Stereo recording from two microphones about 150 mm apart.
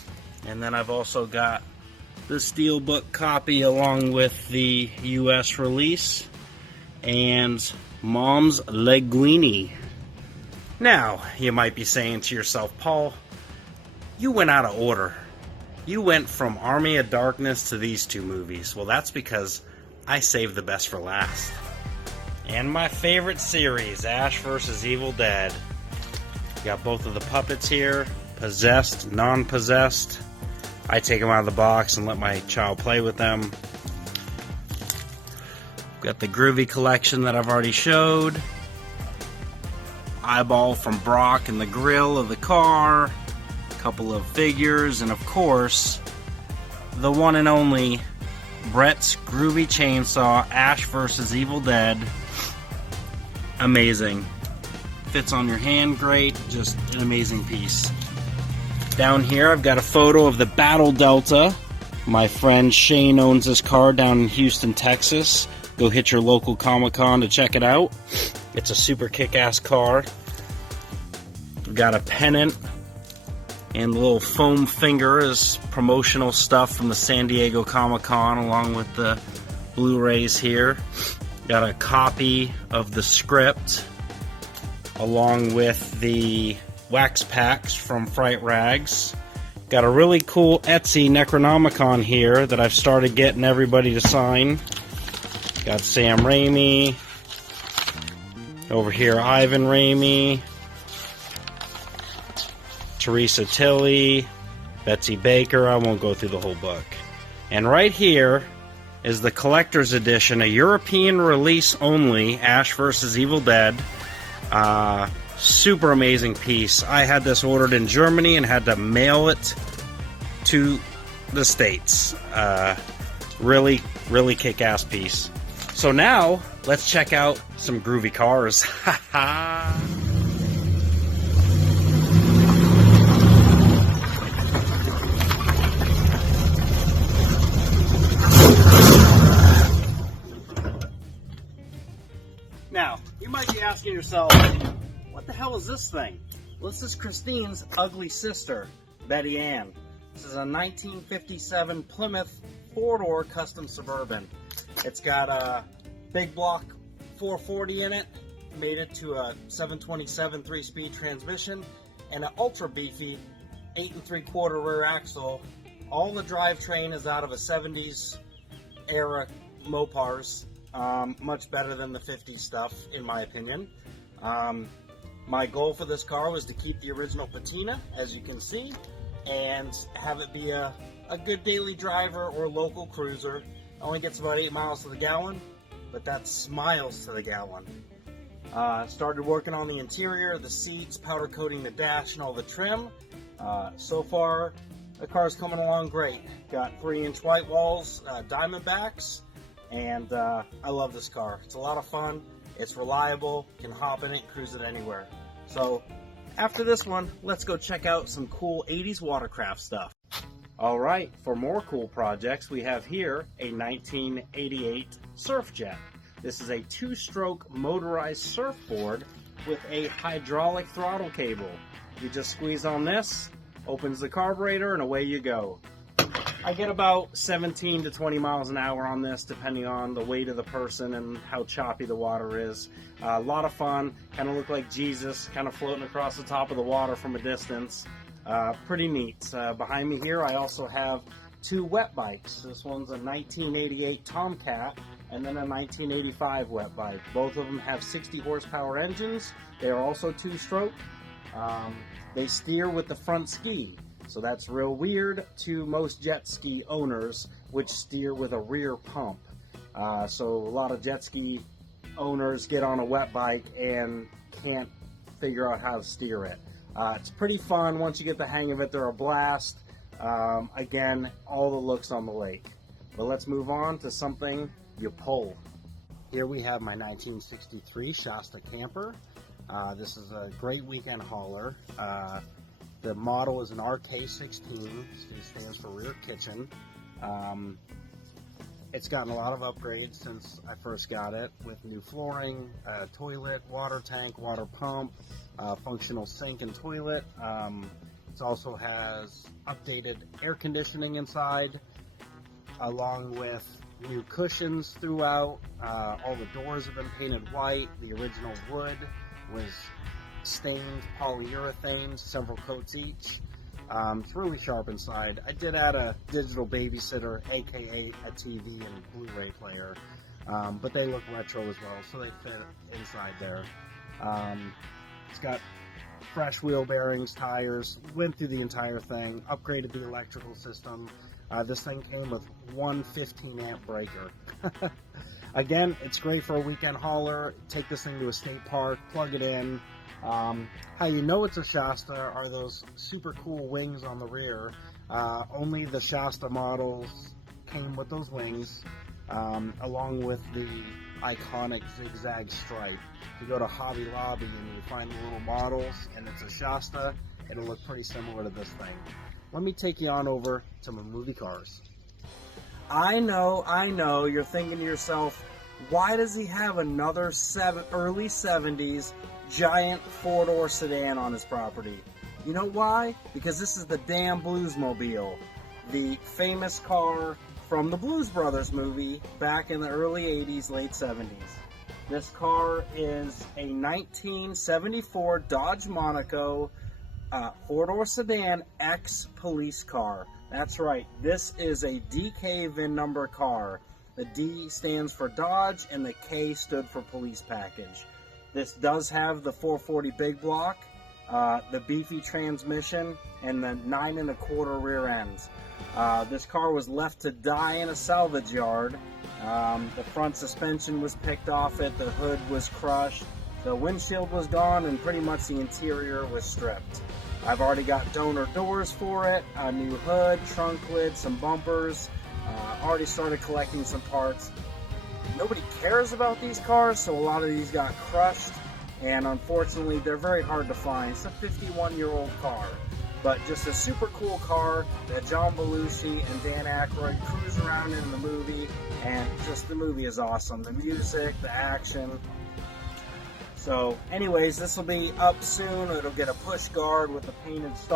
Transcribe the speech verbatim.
And then I've also got the Steelbook copy along with the U S release and Mom's Linguini. Now, you might be saying to yourself, Paul, you went out of order. You went from Army of Darkness to these two movies. Well, that's because I saved the best for last. And my favorite series, Ash versus. Evil Dead. You got both of the puppets here, possessed, non-possessed. I take them out of the box and let my child play with them. Got the Groovy collection that I've already showed. Eyeball from Brock in the grill of the car. A couple of figures, and of course, the one and only Brett's Groovy Chainsaw, Ash versus. Evil Dead. Amazing. Fits on your hand great, just an amazing piece. Down here I've got a photo of the Battle Delta. My friend Shane owns this car down in Houston, Texas. Go hit your local Comic-Con to check it out. It's a super kick-ass car. We've got a pennant, and the little foam finger is promotional stuff from the San Diego Comic-Con, along with the Blu-rays here. Got a copy of the script, along with the wax packs from Fright Rags. Got a really cool Etsy Necronomicon here that I've started getting everybody to sign. Got Sam Raimi. Over here, Ivan Raimi. Teresa Tilly. Betsy Baker. I won't go through the whole book. And right here is the collector's edition, a European release only, Ash versus. Evil Dead. Uh, super amazing piece. I had this ordered in Germany and had to mail it to the States. Uh, really, really kick-ass piece. So now, let's check out some groovy cars. Now, you might be asking yourself, what the hell is this thing? Well, this is Christine's ugly sister, Betty Ann. This is a nineteen fifty-seven Plymouth four-door custom Suburban. It's got a big block four forty in it, made it to a seven twenty-seven three-speed transmission, and an ultra beefy eight and three quarter rear axle. All the drivetrain is out of a seventies era Mopars. Um, much better than the fifties stuff, in my opinion. Um, my goal for this car was to keep the original patina, as you can see, and have it be a, a good daily driver or local cruiser. Only gets about eight miles to the gallon, but that's miles to the gallon. Uh, started working on the interior, the seats, powder coating the dash, and all the trim. Uh, so far, the car's coming along great. Got three inch white walls, uh, Diamondbacks. And uh, I love this car. It's a lot of fun. It's reliable. Can hop in it, cruise it anywhere. So after this one, let's go check out some cool eighties watercraft stuff. All right, for more cool projects, we have here a nineteen eighty-eight Surfjet. This is a two-stroke motorized surfboard with a hydraulic throttle cable. You just squeeze on this, opens the carburetor, and away you go. I get about seventeen to twenty miles an hour on this, depending on the weight of the person and how choppy the water is. Uh, a lot of fun, kind of look like Jesus, kind of floating across the top of the water from a distance. Uh, pretty neat. Uh, behind me here, I also have two wet bikes. This one's a nineteen eighty-eight Tomcat, and then a nineteen eighty-five wet bike. Both of them have sixty horsepower engines. They are also two-stroke. Um, they steer with the front ski, so that's real weird to most jet ski owners, which steer with a rear pump. Uh, so a lot of jet ski owners get on a wet bike and can't figure out how to steer it. Uh, it's pretty fun once you get the hang of it. They're a blast. Um, again, all the looks on the lake. But let's move on to something you pull. Here we have my nineteen sixty-three Shasta camper. Uh, this is a great weekend hauler. Uh, the model is an R K sixteen. It stands for rear kitchen. Um, it's gotten a lot of upgrades since I first got it, with new flooring, uh, toilet, water tank, water pump, uh, functional sink and toilet. Um, it also has updated air conditioning inside, along with new cushions throughout. Uh, all the doors have been painted white. The original wood was stained polyurethane, several coats each. Um, it's really sharp inside. I did add a digital babysitter, aka a T V and Blu-ray player, um, but they look retro as well, so they fit inside there. Um, it's got fresh wheel bearings, tires, went through the entire thing, upgraded the electrical system. Uh, this thing came with one fifteen amp breaker. Again, it's great for a weekend hauler. Take this thing to a state park, plug it in. Um, how you know it's a Shasta are those super cool wings on the rear. Uh, only the Shasta models came with those wings, um, along with the iconic zigzag stripe. If you go to Hobby Lobby and you find the little models and it's a Shasta, it'll look pretty similar to this thing. Let me take you on over to my movie cars. I know, I know, you're thinking to yourself, why does he have another seven, early seventies giant four-door sedan on his property? You know why? Because this is the damn Bluesmobile, the famous car from the Blues Brothers movie back in the early eighties, late seventies. This car is a nineteen seventy-four Dodge Monaco uh, four-door sedan ex-police car. That's right, this is a D K V I N number car. The D stands for Dodge and the K stood for police package. This does have the four forty big block, uh, the beefy transmission, and the nine and a quarter rear ends. Uh, this car was left to die in a salvage yard. Um, the front suspension was picked off it, the hood was crushed, the windshield was gone, and pretty much the interior was stripped. I've already got donor doors for it, a new hood, trunk lid, some bumpers. Uh, already started collecting some parts. Nobody cares about these cars, so a lot of these got crushed, and unfortunately they're very hard to find. It's a fifty-one year old car, but just a super cool car that John Belushi and Dan Aykroyd cruise around in the movie, and just the movie is awesome. The music, the action. So anyways, this will be up soon. It'll get a push guard with a painted star.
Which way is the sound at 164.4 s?
30° left (ahead or behind).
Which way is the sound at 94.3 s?
5° left (ahead or behind).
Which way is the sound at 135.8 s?
10° right (ahead or behind).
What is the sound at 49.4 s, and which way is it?
Speech, centre (ahead or behind).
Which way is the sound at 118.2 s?
20° left (ahead or behind).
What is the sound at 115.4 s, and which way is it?
Speech, 10° left (ahead or behind).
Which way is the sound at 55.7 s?
20° right (ahead or behind).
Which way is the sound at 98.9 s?
10° left (ahead or behind).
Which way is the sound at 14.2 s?
Centre (ahead or behind).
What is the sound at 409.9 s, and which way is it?
Speech, 20° left (ahead or behind).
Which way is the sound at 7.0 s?
15° right (ahead or behind).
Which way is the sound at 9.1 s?
20° right (ahead or behind).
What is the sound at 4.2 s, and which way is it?
Speech, 10° left (ahead or behind).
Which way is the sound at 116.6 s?
20° left (ahead or behind).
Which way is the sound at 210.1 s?
Centre (ahead or behind).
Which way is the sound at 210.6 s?
5° right (ahead or behind).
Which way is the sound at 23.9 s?
15° left (ahead or behind).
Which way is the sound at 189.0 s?
15° left (ahead or behind).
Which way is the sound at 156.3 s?
25° left (ahead or behind).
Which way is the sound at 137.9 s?
20° right (ahead or behind).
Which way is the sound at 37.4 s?
Centre (ahead or behind).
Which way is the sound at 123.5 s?
15° left (ahead or behind).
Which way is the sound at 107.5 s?
5° left (ahead or behind).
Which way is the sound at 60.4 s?
35° left (ahead or behind).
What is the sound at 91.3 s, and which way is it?
Speech, 5° left (ahead or behind).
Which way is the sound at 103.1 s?
15° left (ahead or behind).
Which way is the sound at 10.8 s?
5° left (ahead or behind).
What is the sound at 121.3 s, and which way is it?
Speech, 20° left (ahead or behind).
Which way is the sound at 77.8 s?
Centre (ahead or behind).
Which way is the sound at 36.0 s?
10° left (ahead or behind).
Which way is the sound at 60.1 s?
10° left (ahead or behind).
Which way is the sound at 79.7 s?
15° left (ahead or behind).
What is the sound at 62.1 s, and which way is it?
Speech, 50° left (ahead or behind).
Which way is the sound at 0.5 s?
10° left (ahead or behind).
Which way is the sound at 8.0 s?
5° left (ahead or behind).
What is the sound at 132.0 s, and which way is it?
Vehicle, 5° right (ahead or behind).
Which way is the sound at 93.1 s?
15° left (ahead or behind).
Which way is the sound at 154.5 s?
20° left (ahead or behind).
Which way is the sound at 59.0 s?
5° left (ahead or behind).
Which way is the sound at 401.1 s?
20° left (ahead or behind).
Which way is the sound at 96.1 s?
5° left (ahead or behind).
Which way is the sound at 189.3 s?
25° left (ahead or behind).